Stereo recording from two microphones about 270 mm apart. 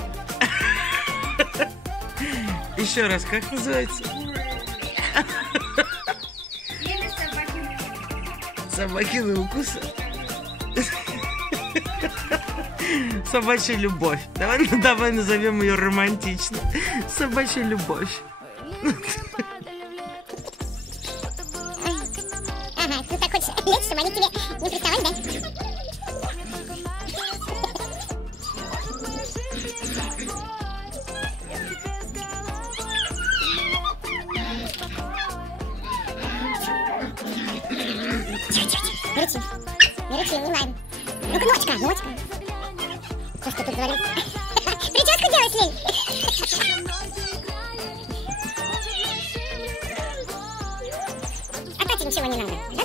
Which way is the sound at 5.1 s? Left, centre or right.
Centre.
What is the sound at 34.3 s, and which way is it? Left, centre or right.
Music, centre.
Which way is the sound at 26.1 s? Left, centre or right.
Centre.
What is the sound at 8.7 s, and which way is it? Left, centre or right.
Speech, centre.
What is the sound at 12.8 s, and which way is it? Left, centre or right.
Speech, centre.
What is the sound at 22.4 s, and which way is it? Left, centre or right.
Speech, centre.